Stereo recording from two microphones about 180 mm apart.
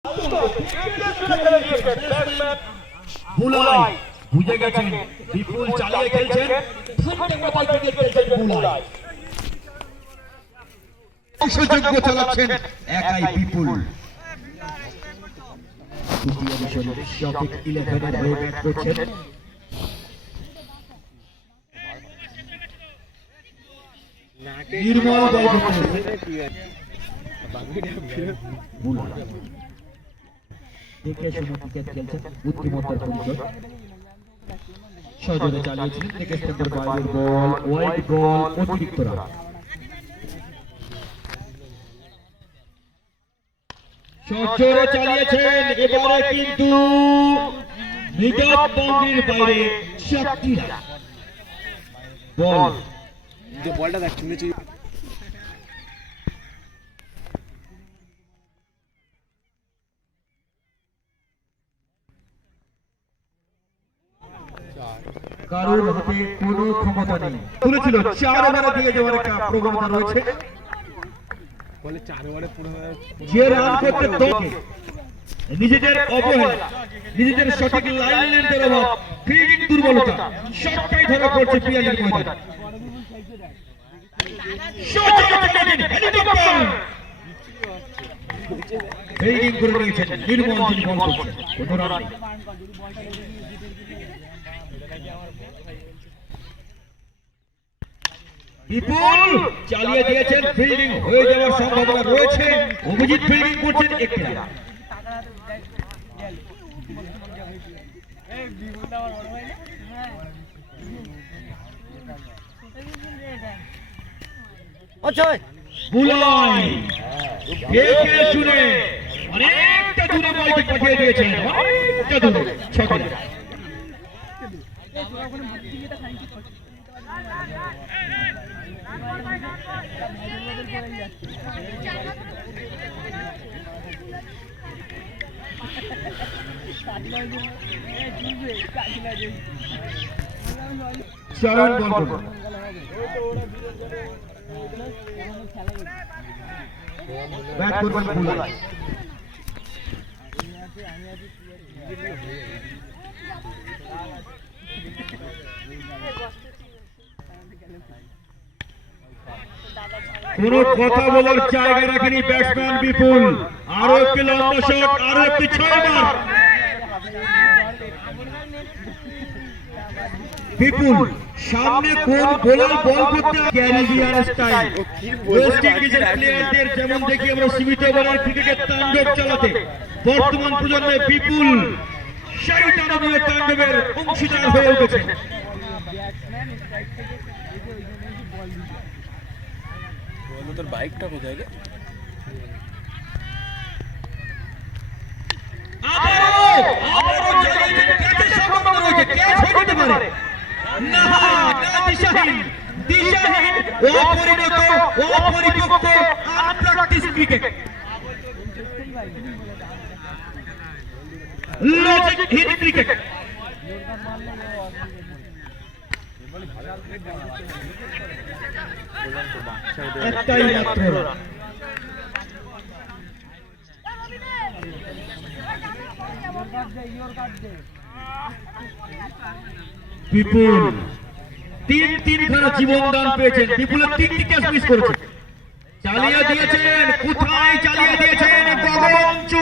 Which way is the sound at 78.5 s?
15° left (ahead or behind).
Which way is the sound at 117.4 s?
35° right (ahead or behind).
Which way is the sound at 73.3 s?
30° left (ahead or behind).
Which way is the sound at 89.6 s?
15° left (ahead or behind).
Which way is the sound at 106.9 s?
45° left (ahead or behind).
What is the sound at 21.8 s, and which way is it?
Vehicle, 60° right (ahead or behind).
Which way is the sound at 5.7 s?
Centre (ahead or behind).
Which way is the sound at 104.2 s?
30° left (ahead or behind).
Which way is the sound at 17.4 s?
30° left (ahead or behind).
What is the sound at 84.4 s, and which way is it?
Speech, 35° left (ahead or behind).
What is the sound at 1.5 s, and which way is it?
A man's voice, 5° right (ahead or behind).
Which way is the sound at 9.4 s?
30° left (ahead or behind).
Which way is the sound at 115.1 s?
85° right.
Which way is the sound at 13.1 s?
5° left (ahead or behind).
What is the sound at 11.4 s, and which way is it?
Speech, 25° left (ahead or behind).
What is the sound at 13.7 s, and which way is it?
Rowboat, centre (ahead or behind).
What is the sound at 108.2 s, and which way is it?
Clip-clop, 35° left (ahead or behind).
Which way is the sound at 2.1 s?
5° left (ahead or behind).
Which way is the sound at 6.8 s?
25° left (ahead or behind).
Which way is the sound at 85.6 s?
Centre (ahead or behind).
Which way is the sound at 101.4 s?
45° left (ahead or behind).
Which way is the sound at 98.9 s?
30° left (ahead or behind).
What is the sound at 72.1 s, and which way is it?
Speech, 70° right (ahead or behind).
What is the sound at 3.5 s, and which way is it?
A man's voice, 5° left (ahead or behind).